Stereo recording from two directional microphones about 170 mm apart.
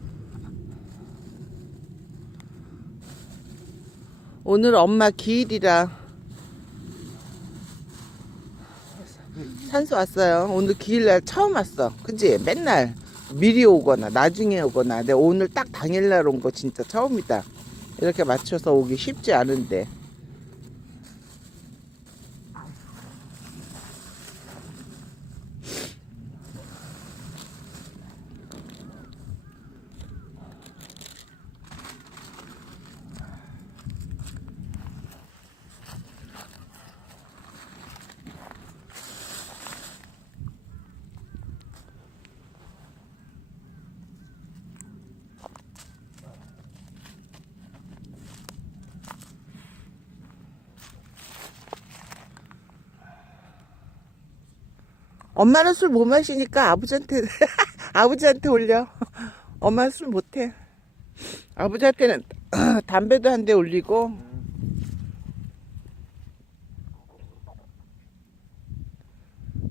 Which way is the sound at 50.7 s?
5° left (ahead or behind).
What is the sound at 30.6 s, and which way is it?
Crushing, 35° left (ahead or behind).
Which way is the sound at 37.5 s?
25° left (ahead or behind).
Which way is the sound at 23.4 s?
15° left (ahead or behind).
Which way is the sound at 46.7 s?
5° right (ahead or behind).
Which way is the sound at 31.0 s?
35° left (ahead or behind).